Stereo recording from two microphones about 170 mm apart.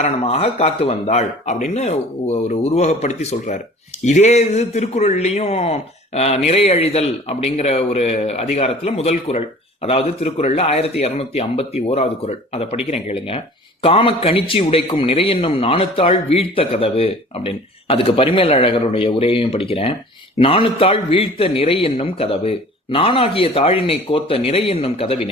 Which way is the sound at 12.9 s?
35° left (ahead or behind).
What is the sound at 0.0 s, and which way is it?
A man's voice, 35° left (ahead or behind).